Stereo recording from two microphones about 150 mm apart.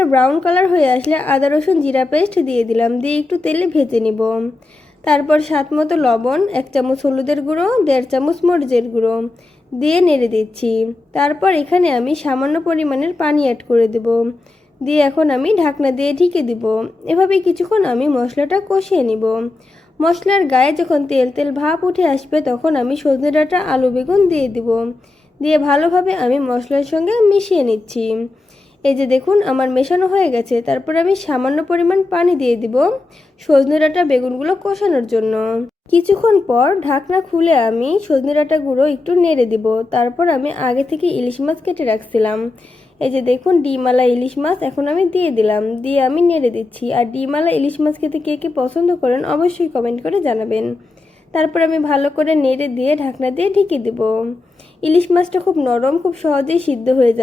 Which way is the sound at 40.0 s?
10° left (ahead or behind).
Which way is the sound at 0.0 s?
10° left (ahead or behind).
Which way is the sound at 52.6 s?
45° right (ahead or behind).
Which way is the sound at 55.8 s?
45° right (ahead or behind).